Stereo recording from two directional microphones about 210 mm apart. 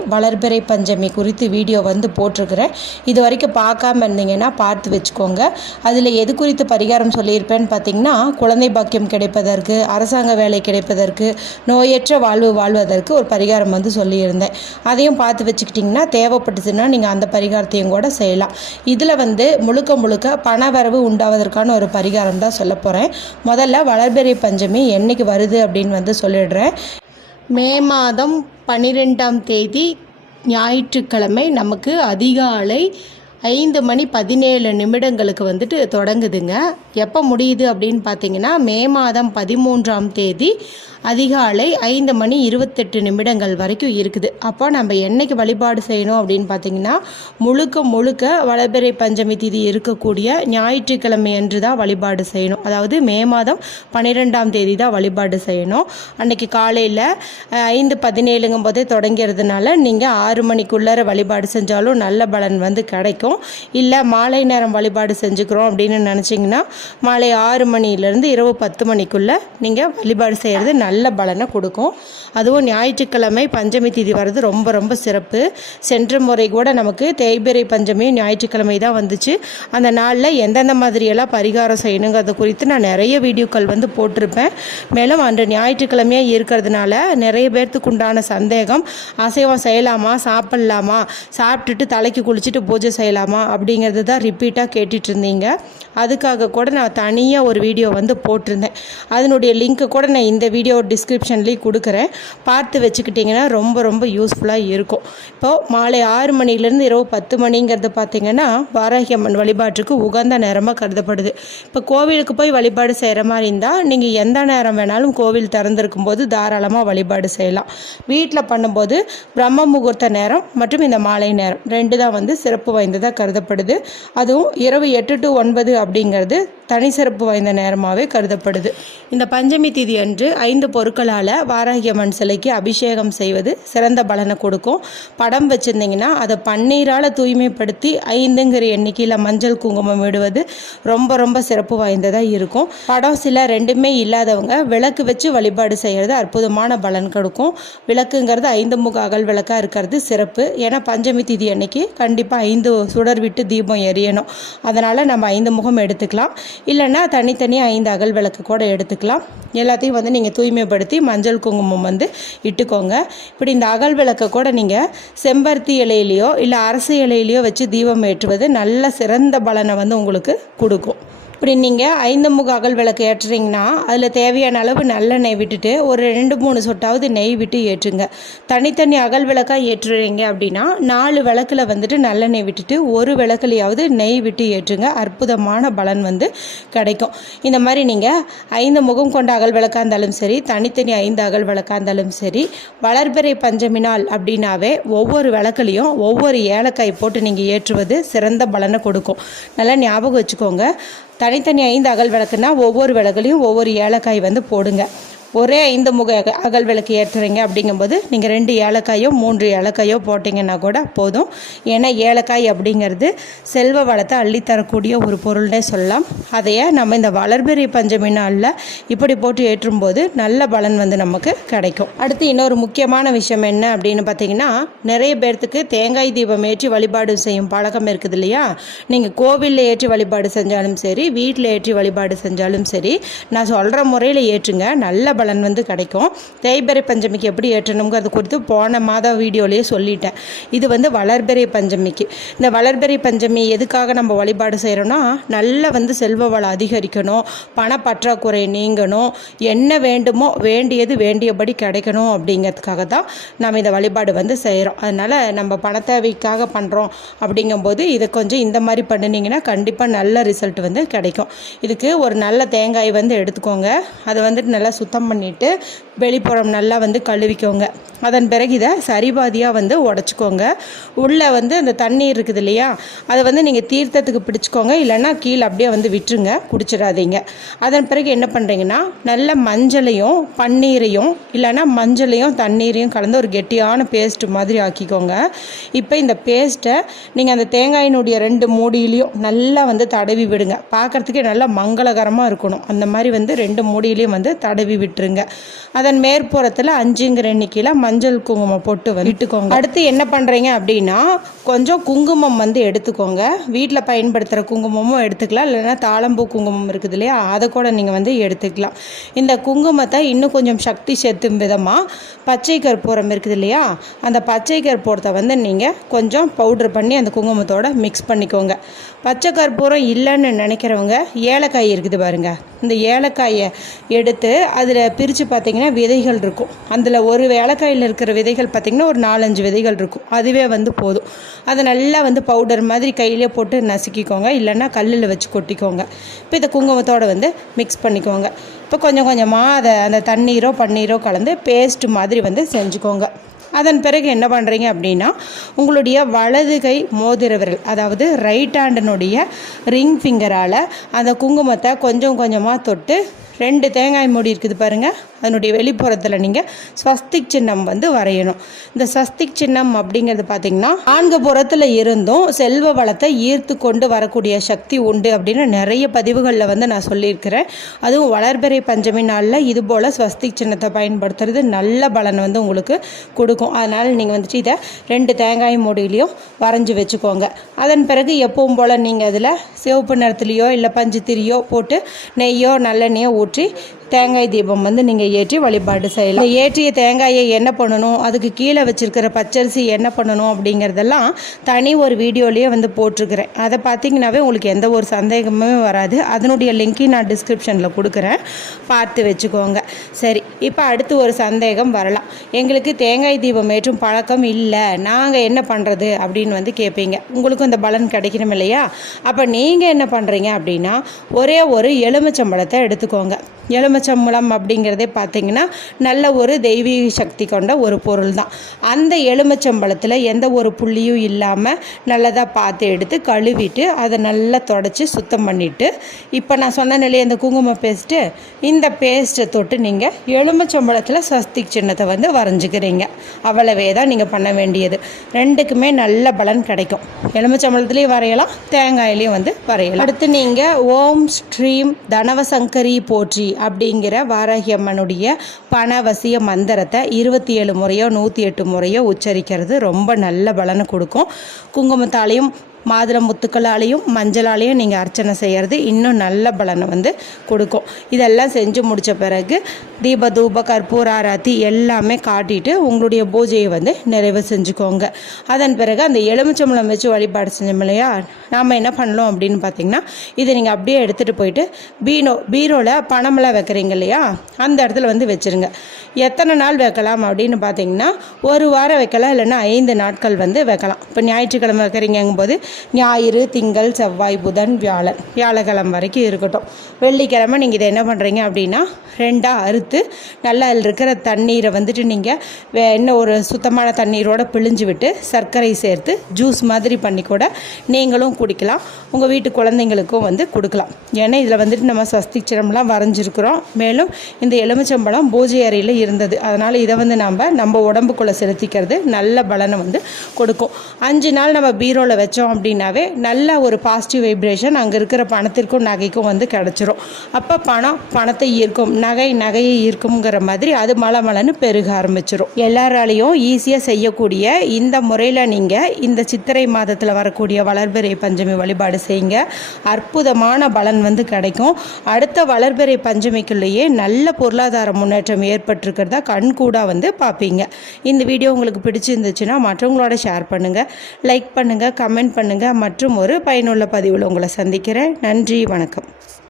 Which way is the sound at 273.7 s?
30° left (ahead or behind).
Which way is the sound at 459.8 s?
55° left (ahead or behind).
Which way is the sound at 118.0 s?
15° left (ahead or behind).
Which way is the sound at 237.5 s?
25° left (ahead or behind).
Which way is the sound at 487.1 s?
35° left (ahead or behind).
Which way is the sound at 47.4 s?
35° left (ahead or behind).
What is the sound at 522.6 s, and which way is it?
Speech, 45° left (ahead or behind).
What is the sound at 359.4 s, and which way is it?
A woman's voice, 30° left (ahead or behind).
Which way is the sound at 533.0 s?
55° left (ahead or behind).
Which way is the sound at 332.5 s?
30° left (ahead or behind).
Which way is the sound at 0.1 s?
25° left (ahead or behind).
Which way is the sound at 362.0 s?
50° left (ahead or behind).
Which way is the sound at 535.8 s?
30° left (ahead or behind).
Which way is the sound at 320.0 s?
40° left (ahead or behind).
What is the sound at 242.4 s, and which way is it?
Speech, 30° left (ahead or behind).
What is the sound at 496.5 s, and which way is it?
A woman's voice, 30° left (ahead or behind).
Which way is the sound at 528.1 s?
55° left (ahead or behind).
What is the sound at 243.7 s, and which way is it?
A woman's voice, 30° left (ahead or behind).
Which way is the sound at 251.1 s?
30° left (ahead or behind).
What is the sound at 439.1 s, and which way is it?
A woman's voice, 35° left (ahead or behind).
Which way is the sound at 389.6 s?
45° left (ahead or behind).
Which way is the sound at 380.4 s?
30° left (ahead or behind).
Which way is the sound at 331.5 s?
30° left (ahead or behind).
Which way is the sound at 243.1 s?
55° left (ahead or behind).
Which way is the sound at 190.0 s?
30° left (ahead or behind).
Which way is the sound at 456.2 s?
30° left (ahead or behind).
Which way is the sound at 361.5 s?
25° left (ahead or behind).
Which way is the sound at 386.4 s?
45° left (ahead or behind).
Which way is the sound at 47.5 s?
30° left (ahead or behind).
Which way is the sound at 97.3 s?
35° left (ahead or behind).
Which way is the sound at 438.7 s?
45° left (ahead or behind).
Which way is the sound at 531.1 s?
25° left (ahead or behind).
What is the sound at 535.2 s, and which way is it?
Speech, 50° left (ahead or behind).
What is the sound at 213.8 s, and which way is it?
Speech, 35° left (ahead or behind).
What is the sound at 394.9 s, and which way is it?
A woman's voice, 35° left (ahead or behind).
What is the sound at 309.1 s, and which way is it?
A woman's voice, 30° left (ahead or behind).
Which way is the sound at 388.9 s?
30° left (ahead or behind).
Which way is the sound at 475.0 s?
30° left (ahead or behind).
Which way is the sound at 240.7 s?
55° left (ahead or behind).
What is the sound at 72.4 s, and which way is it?
A woman's voice, 30° left (ahead or behind).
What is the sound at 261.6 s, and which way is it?
A woman's voice, 30° left (ahead or behind).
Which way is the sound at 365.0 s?
50° left (ahead or behind).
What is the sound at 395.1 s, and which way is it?
A woman's voice, 45° left (ahead or behind).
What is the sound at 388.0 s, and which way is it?
A woman's voice, 25° left (ahead or behind).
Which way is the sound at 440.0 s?
50° left (ahead or behind).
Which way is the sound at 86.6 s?
35° left (ahead or behind).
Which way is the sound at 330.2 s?
60° left (ahead or behind).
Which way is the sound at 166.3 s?
30° left (ahead or behind).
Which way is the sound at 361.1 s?
50° left (ahead or behind).